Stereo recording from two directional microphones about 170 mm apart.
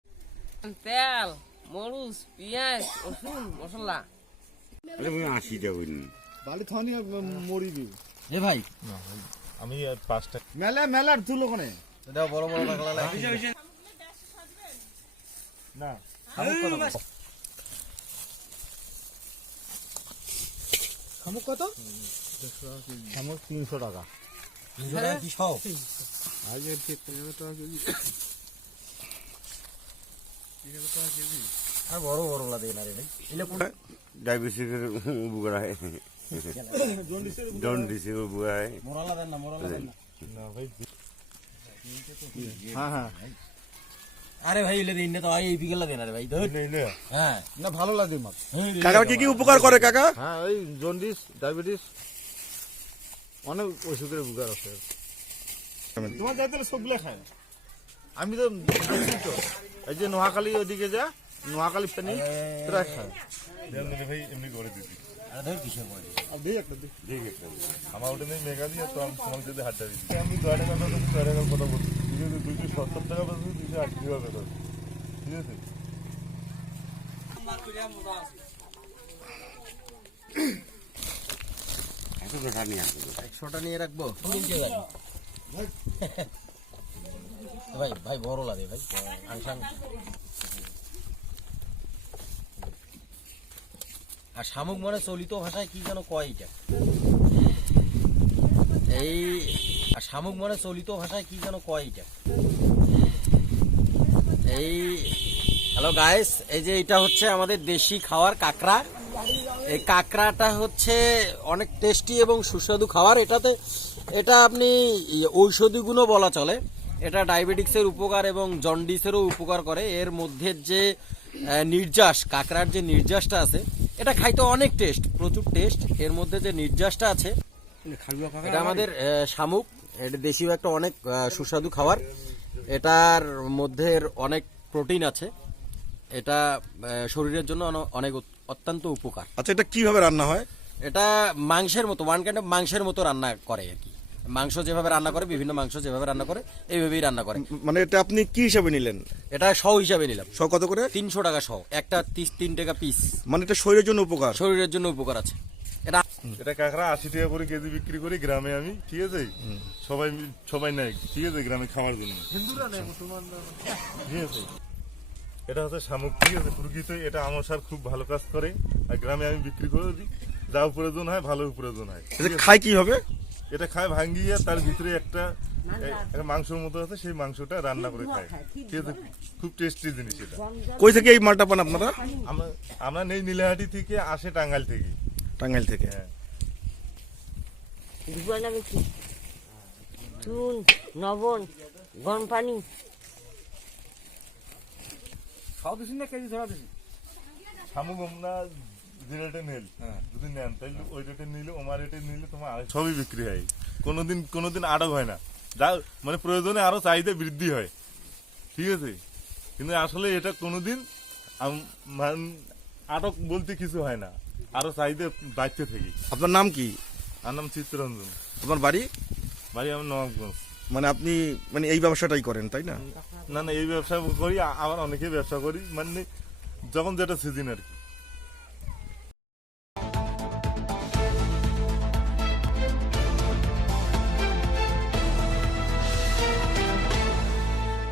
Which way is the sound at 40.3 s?
40° right (ahead or behind).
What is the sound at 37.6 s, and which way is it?
Speech, centre (ahead or behind).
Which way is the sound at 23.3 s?
25° right (ahead or behind).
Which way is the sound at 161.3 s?
25° left (ahead or behind).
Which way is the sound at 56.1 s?
55° right (ahead or behind).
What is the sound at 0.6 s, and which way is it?
Speech, centre (ahead or behind).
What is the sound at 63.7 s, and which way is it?
Speech, 60° left (ahead or behind).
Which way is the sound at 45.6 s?
15° left (ahead or behind).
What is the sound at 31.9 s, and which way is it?
A man's voice, 15° right (ahead or behind).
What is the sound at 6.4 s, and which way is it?
Speech, 45° right (ahead or behind).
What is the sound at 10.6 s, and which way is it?
A man's voice, 65° right (ahead or behind).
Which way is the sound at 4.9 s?
35° left (ahead or behind).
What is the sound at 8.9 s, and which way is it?
Speech, 25° left (ahead or behind).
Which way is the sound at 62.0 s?
45° left (ahead or behind).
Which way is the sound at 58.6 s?
40° left (ahead or behind).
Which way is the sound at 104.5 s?
5° left (ahead or behind).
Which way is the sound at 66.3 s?
55° right (ahead or behind).